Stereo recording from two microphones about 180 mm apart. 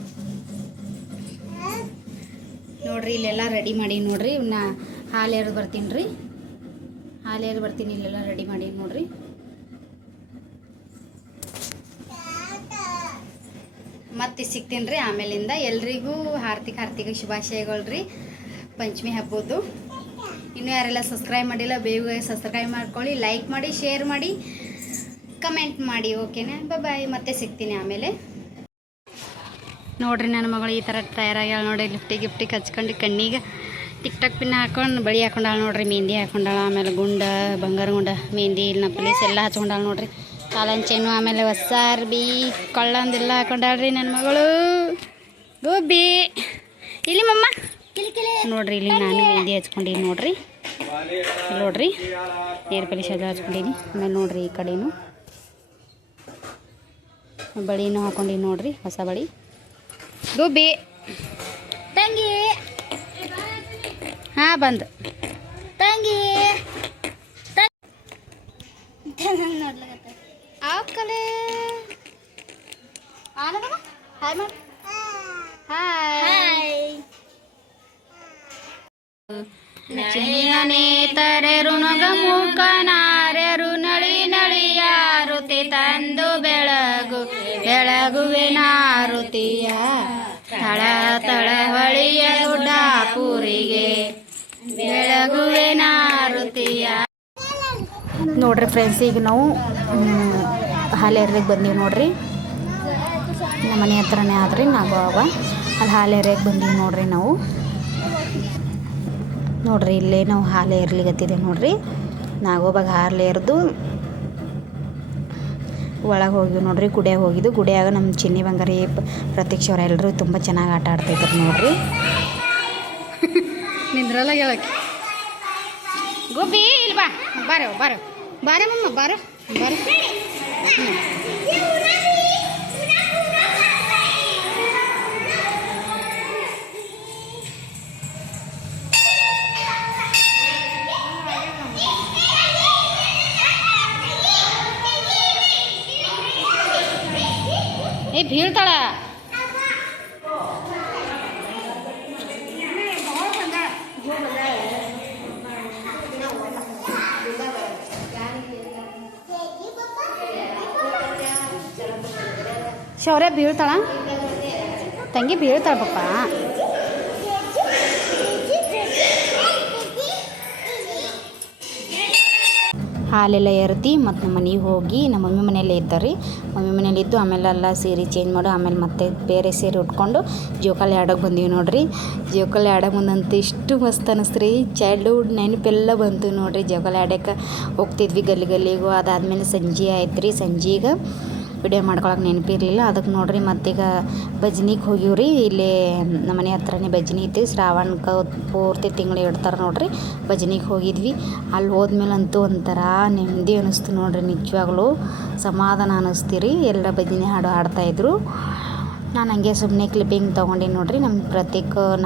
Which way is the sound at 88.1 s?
10° right (ahead or behind).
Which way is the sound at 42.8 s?
15° right (ahead or behind).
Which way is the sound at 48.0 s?
55° left (ahead or behind).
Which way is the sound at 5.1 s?
70° right (ahead or behind).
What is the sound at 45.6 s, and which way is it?
Speech, 20° right (ahead or behind).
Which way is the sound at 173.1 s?
40° right (ahead or behind).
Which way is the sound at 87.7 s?
20° right (ahead or behind).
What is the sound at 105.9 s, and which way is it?
A woman's voice, 30° right (ahead or behind).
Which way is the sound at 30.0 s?
5° right (ahead or behind).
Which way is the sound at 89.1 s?
50° right (ahead or behind).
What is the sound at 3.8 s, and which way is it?
A woman's voice, 50° right (ahead or behind).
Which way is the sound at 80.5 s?
15° right (ahead or behind).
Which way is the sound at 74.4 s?
20° right (ahead or behind).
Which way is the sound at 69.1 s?
45° right (ahead or behind).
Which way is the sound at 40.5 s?
15° right (ahead or behind).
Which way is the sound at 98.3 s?
25° right (ahead or behind).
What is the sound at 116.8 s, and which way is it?
A woman's voice, 25° right (ahead or behind).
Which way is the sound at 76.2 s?
60° right (ahead or behind).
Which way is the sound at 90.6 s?
15° right (ahead or behind).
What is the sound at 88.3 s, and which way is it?
Music, 25° right (ahead or behind).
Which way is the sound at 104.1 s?
30° right (ahead or behind).